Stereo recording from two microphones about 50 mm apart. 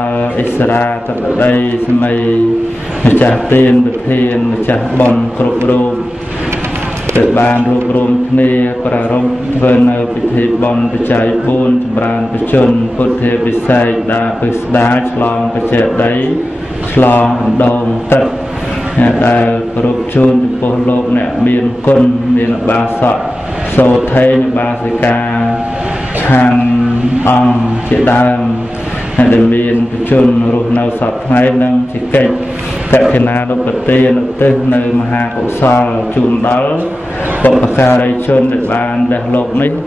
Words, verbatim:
อิสระตัดได้สมัยมาจากเตียนประเทศมาจากบอนกรุบรูปเปิดบานรูปรวมเนประรมเพื่อนเอาไปเทบอลไปใจบุญจำรานไปชนพุทธเปิใส่ดาไปสดาฉลองไปเจ็ดได้ฉลองดองตัดได้รูปชนจุปโลกเนี่ยมีนก้นมีนบาสะโซเทนบาสิกาชันอ่องเจดามได้มีนไปชนรูปนาสัตว์ไทยนั่งจิเกตแต่ขณะเราปฏิญาณตึกในมหากุศลจุนดอลปกประการชนในบ้านและโลกนี้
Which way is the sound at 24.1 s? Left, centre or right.
Left.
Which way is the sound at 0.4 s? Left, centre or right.
Left.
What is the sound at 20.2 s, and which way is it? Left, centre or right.
A man's voice, left.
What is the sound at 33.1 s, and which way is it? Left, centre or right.
A man's voice, left.